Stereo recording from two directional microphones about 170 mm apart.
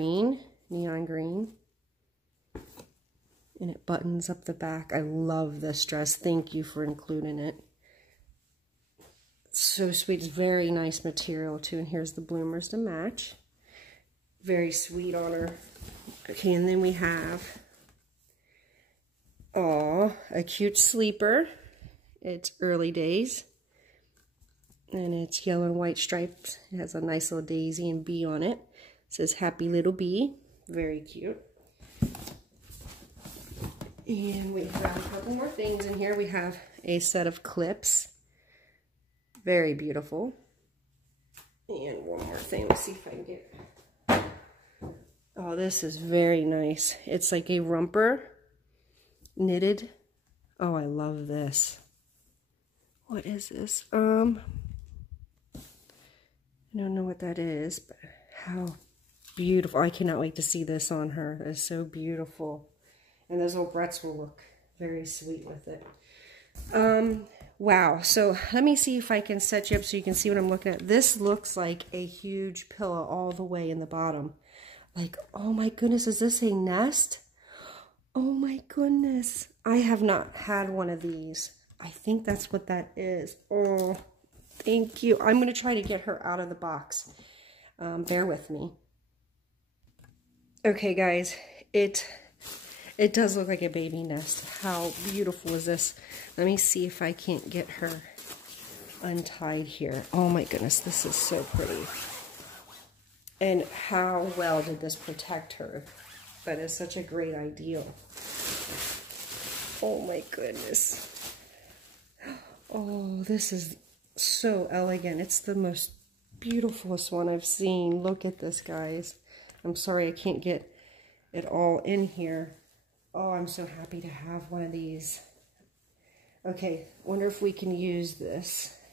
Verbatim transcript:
green, neon green. And it buttons up the back. I love this dress. Thank you for including it. It's so sweet. It's very nice material too. And here's the bloomers to match. Very sweet on her. Okay, and then we have, aw, a cute sleeper. It's Early Days. And it's yellow and white stripes. It has a nice little daisy and bee on it. It says Happy Little Bee. Very cute. And we have a couple more things in here. We have a set of clips. Very beautiful. And one more thing. Let's see if I can get... Oh, this is very nice. It's like a romper knitted. Oh, I love this. What is this? Um, I don't know what that is, but how beautiful. I cannot wait to see this on her. It's so beautiful. And those little breasts will look very sweet with it. Um, wow. So let me see if I can set you up so you can see what I'm looking at. This looks like a huge pillow all the way in the bottom. Like, oh my goodness, is this a nest? Oh my goodness. I have not had one of these. I think that's what that is. Oh, thank you. I'm going to try to get her out of the box. Um, bear with me. Okay, guys. It, it does look like a baby nest. How beautiful is this? Let me see if I can't get her untied here. Oh my goodness, this is so pretty. And how well did this protect her? That is such a great idea. Oh my goodness. Oh, this is so elegant. It's the most beautifulest one I've seen. Look at this, guys. I'm sorry I can't get it all in here. Oh, I'm so happy to have one of these. Okay, wonder if we can use this.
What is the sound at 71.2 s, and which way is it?
Speech, 35° right (ahead or behind).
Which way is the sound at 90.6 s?
Centre (ahead or behind).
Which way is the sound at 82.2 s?
80° right.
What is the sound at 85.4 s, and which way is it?
Speech, 35° right (ahead or behind).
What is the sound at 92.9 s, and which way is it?
Speech, 50° left (ahead or behind).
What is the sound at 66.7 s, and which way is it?
Speech, 80° right.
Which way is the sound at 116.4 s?
35° right (ahead or behind).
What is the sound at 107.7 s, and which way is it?
Speech, 55° right (ahead or behind).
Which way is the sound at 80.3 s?
20° right (ahead or behind).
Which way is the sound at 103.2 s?
40° left (ahead or behind).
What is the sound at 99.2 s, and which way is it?
Speech, 30° left (ahead or behind).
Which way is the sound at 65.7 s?
90° right.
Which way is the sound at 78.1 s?
45° right (ahead or behind).